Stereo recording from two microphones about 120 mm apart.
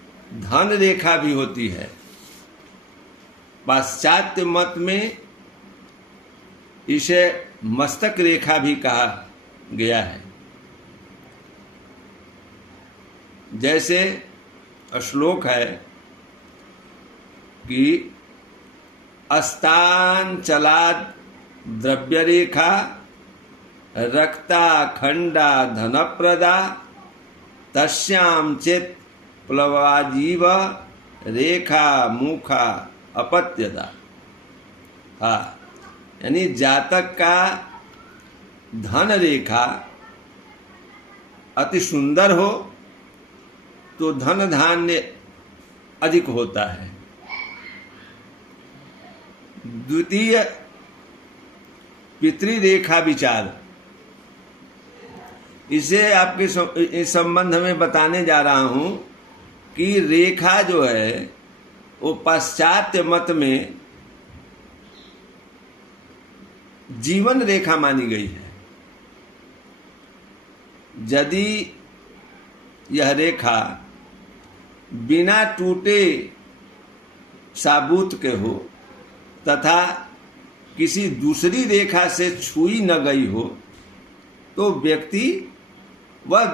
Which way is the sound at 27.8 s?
25° left (ahead or behind).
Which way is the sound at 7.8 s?
25° left (ahead or behind).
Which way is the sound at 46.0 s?
25° left (ahead or behind).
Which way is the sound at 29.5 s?
25° left (ahead or behind).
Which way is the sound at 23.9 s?
30° left (ahead or behind).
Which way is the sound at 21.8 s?
30° left (ahead or behind).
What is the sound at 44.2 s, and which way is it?
A man's voice, 30° left (ahead or behind).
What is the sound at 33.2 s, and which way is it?
A man's voice, 25° left (ahead or behind).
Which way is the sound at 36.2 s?
30° left (ahead or behind).